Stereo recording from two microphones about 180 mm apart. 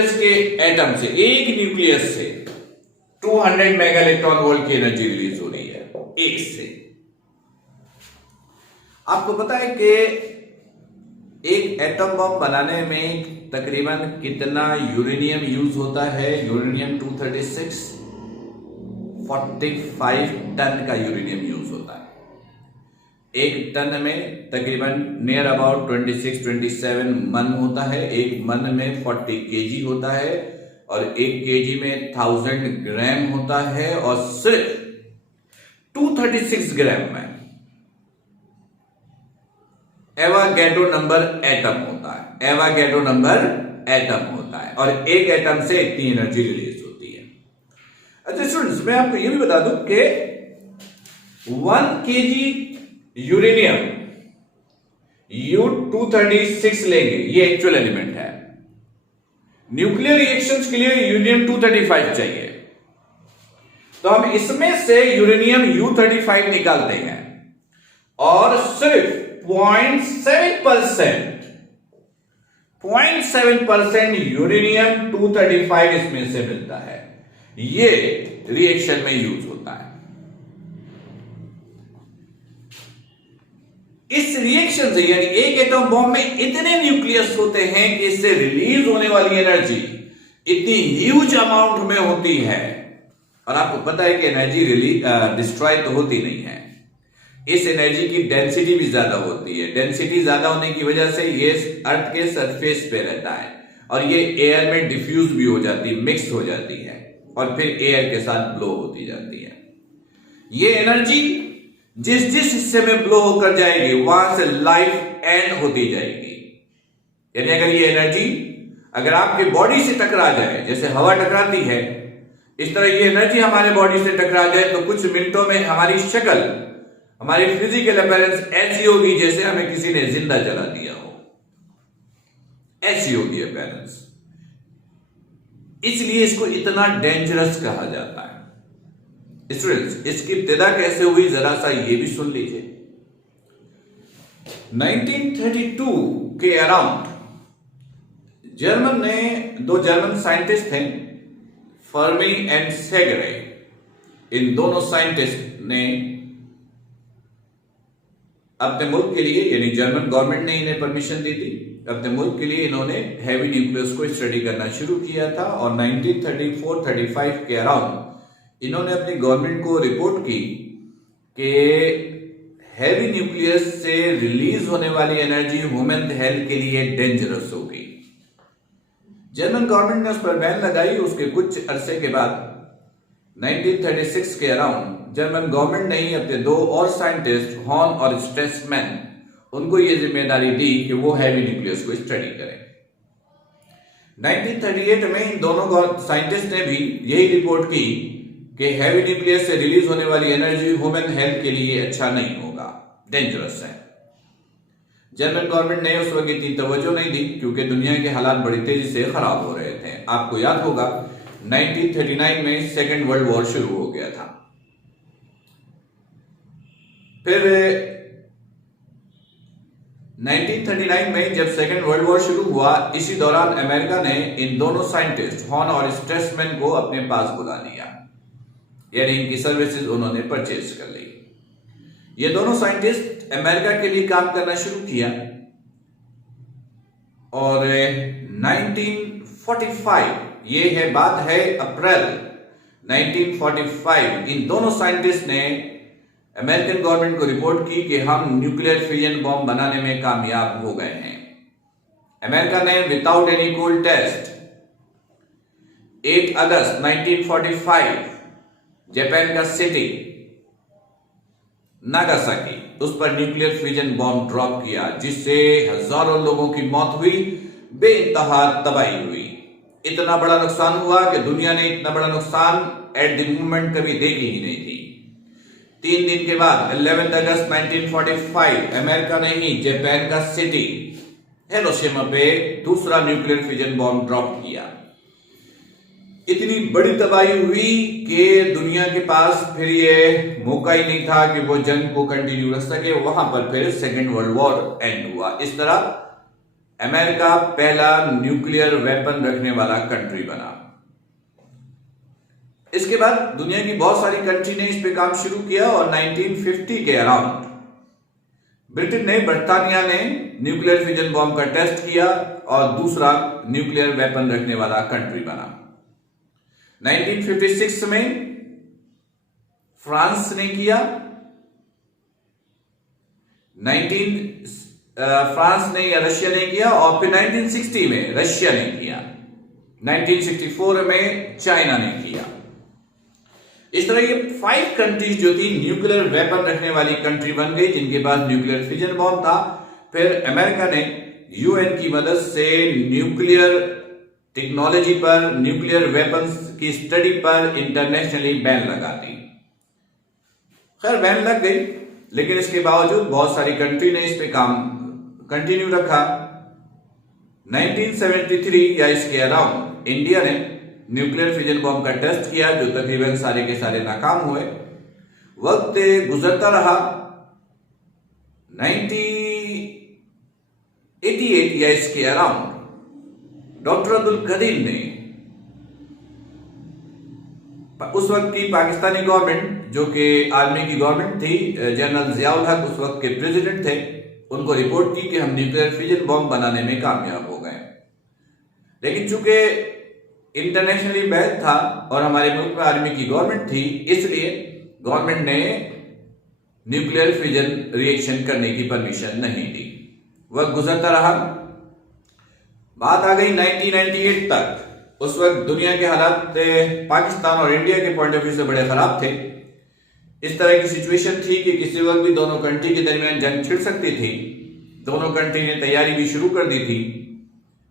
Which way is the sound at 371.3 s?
15° left (ahead or behind).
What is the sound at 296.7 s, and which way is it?
A man's voice, 15° left (ahead or behind).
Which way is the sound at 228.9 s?
20° left (ahead or behind).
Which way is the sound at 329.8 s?
15° left (ahead or behind).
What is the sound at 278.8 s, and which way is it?
A man's voice, 25° left (ahead or behind).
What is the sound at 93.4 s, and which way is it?
A man's voice, 20° left (ahead or behind).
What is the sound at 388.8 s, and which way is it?
A man's voice, 15° left (ahead or behind).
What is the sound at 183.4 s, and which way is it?
A man's voice, 20° left (ahead or behind).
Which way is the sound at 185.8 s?
20° left (ahead or behind).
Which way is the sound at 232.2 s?
15° left (ahead or behind).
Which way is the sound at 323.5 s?
15° left (ahead or behind).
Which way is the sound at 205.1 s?
20° left (ahead or behind).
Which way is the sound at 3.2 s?
10° left (ahead or behind).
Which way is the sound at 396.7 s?
15° left (ahead or behind).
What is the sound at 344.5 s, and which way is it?
Speech, 15° left (ahead or behind).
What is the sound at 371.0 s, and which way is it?
A man's voice, 15° left (ahead or behind).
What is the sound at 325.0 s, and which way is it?
Speech, 15° left (ahead or behind).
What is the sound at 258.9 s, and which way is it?
A man's voice, 20° left (ahead or behind).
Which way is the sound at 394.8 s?
10° left (ahead or behind).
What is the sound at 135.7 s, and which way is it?
A man's voice, 15° left (ahead or behind).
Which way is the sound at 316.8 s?
20° left (ahead or behind).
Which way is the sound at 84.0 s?
20° left (ahead or behind).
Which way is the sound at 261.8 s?
15° left (ahead or behind).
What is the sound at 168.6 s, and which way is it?
A man's voice, 20° left (ahead or behind).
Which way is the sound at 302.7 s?
15° left (ahead or behind).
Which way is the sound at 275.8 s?
15° left (ahead or behind).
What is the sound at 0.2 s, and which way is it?
A man's voice, 20° left (ahead or behind).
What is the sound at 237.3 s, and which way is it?
A man's voice, 20° left (ahead or behind).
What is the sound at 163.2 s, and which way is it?
A man's voice, 10° left (ahead or behind).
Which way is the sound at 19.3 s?
15° left (ahead or behind).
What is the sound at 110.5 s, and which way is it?
A man's voice, 20° left (ahead or behind).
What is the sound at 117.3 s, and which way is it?
A man's voice, 15° left (ahead or behind).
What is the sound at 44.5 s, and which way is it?
A man's voice, 15° left (ahead or behind).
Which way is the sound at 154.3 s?
20° left (ahead or behind).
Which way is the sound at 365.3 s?
15° left (ahead or behind).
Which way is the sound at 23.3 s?
15° left (ahead or behind).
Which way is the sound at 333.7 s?
20° left (ahead or behind).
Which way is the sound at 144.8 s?
25° left (ahead or behind).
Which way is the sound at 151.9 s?
20° left (ahead or behind).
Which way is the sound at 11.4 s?
15° left (ahead or behind).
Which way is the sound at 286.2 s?
20° left (ahead or behind).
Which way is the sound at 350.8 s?
20° left (ahead or behind).